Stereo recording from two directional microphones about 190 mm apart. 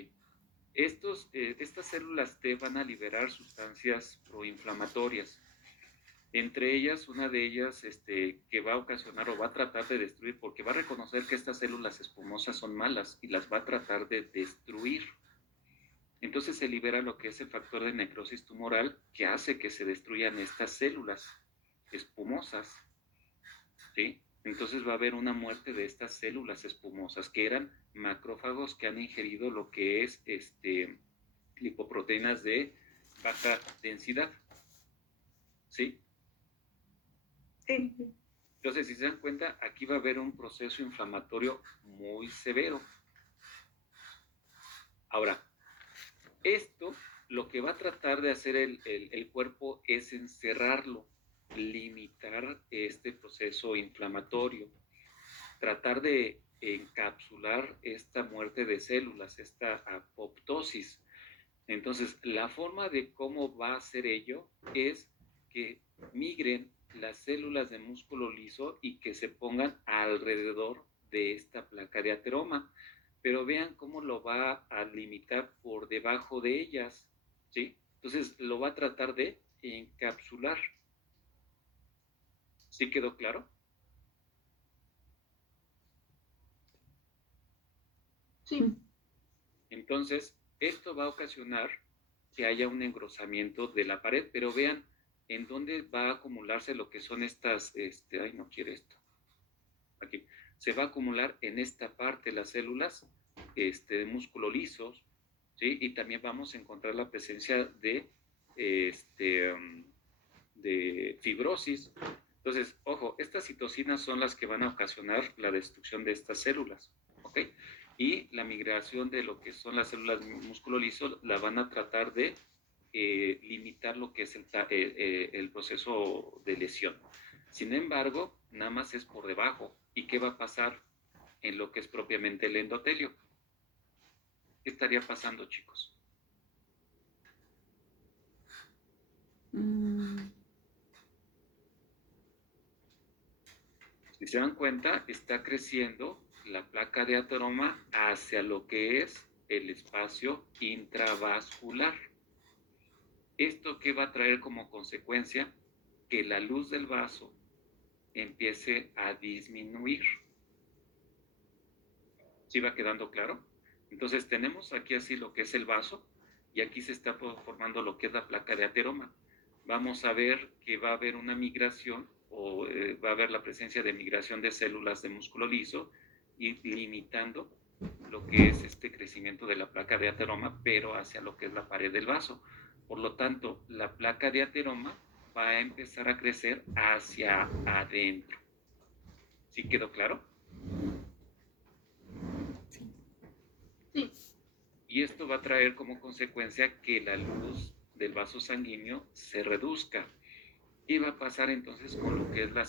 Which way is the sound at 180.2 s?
35° left (ahead or behind).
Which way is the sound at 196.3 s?
30° left (ahead or behind).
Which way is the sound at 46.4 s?
30° left (ahead or behind).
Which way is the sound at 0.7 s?
30° left (ahead or behind).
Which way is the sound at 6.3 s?
30° left (ahead or behind).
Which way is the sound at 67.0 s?
30° left (ahead or behind).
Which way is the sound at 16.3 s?
30° left (ahead or behind).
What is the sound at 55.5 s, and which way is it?
Speech, 30° left (ahead or behind).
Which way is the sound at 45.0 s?
30° left (ahead or behind).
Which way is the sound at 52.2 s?
35° left (ahead or behind).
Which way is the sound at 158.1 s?
30° left (ahead or behind).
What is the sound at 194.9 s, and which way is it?
Speech, 45° left (ahead or behind).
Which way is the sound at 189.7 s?
35° left (ahead or behind).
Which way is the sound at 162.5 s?
30° left (ahead or behind).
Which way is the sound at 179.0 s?
30° left (ahead or behind).